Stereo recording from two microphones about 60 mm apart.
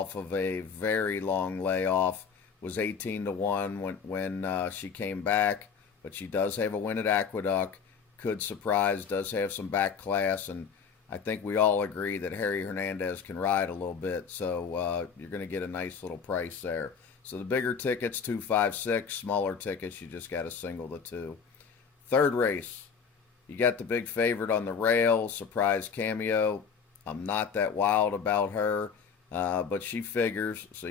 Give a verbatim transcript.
off of a very long layoff. Was eighteen to one when, when uh, she came back, but she does have a win at Aqueduct. Could surprise, does have some back class, and I think we all agree that Harry Hernandez can ride a little bit, so uh, you're going to get a nice little price there. So the bigger tickets, two five six. Smaller tickets, you just got to single the two. Third race, you got the big favorite on the rail, Surprise Cameo. I'm not that wild about her, uh, but she figures, so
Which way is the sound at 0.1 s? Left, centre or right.
Left.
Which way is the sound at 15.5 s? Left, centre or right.
Left.